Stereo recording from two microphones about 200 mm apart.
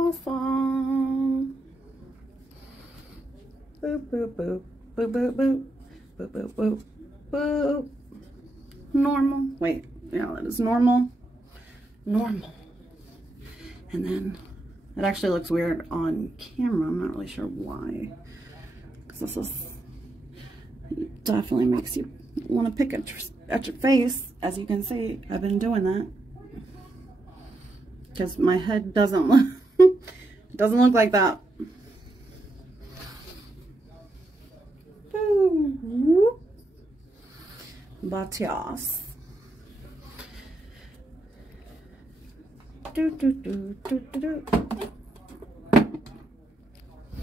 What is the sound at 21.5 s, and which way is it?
Speech, 20° right (ahead or behind).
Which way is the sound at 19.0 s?
10° right (ahead or behind).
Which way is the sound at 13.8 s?
5° right (ahead or behind).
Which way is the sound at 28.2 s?
25° right (ahead or behind).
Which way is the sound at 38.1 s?
15° right (ahead or behind).